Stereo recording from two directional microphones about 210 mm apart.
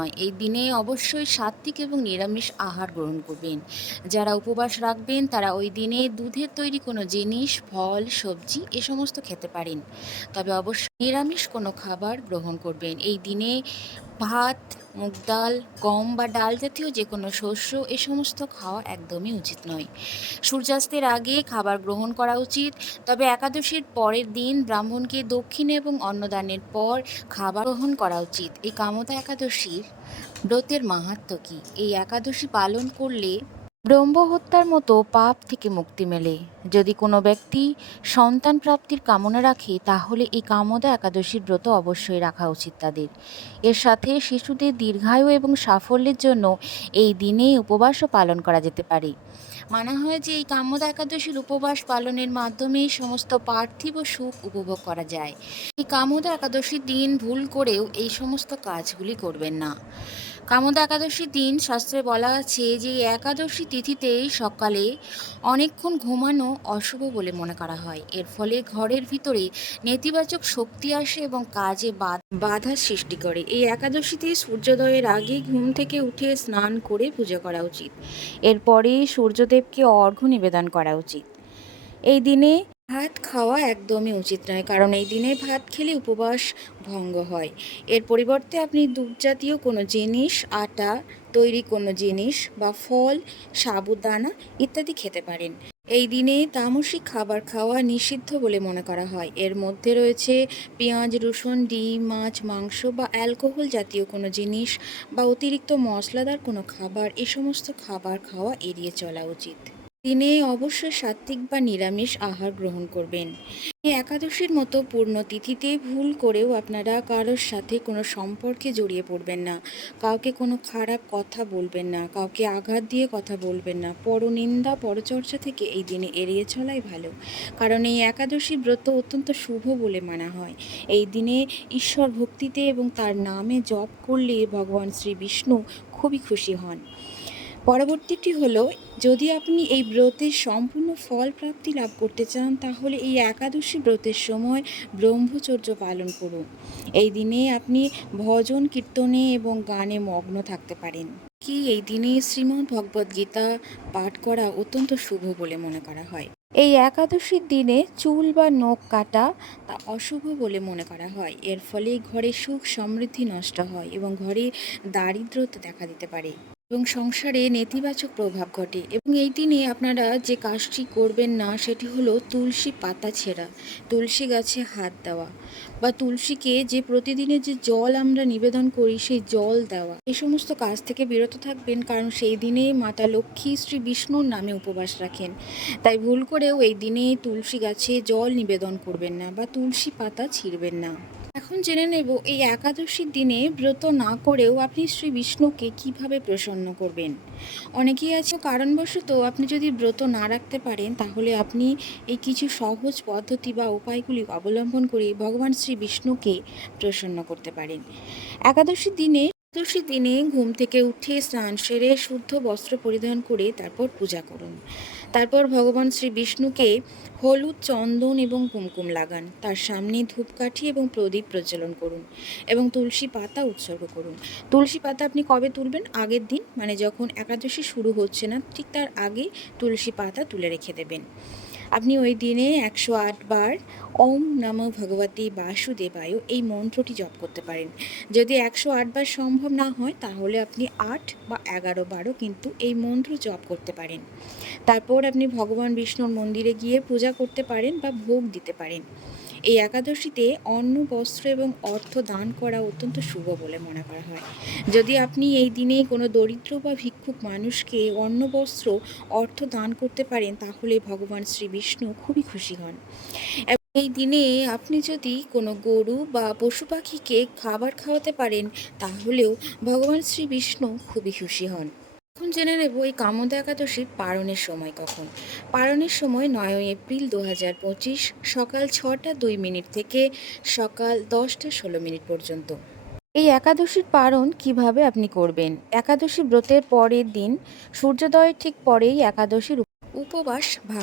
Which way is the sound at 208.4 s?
40° right (ahead or behind).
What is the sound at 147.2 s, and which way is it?
Speech, 40° right (ahead or behind).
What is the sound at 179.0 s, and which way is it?
A woman's voice, 35° right (ahead or behind).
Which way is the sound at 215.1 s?
40° right (ahead or behind).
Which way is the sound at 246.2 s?
45° right (ahead or behind).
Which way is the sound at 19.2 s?
45° right (ahead or behind).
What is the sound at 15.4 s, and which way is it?
Speech, 50° right (ahead or behind).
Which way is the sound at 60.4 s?
50° right (ahead or behind).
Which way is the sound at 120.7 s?
45° right (ahead or behind).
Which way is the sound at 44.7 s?
45° right (ahead or behind).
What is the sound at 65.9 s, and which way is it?
Speech, 35° right (ahead or behind).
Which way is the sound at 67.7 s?
50° right (ahead or behind).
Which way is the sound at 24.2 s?
50° right (ahead or behind).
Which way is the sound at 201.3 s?
40° right (ahead or behind).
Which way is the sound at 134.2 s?
35° right (ahead or behind).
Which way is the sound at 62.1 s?
45° right (ahead or behind).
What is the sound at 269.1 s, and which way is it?
A woman's voice, 45° right (ahead or behind).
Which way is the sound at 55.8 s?
45° right (ahead or behind).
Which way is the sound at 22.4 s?
45° right (ahead or behind).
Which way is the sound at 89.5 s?
40° right (ahead or behind).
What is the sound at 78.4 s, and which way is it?
Speech, 45° right (ahead or behind).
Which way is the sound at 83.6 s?
45° right (ahead or behind).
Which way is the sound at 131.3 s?
35° right (ahead or behind).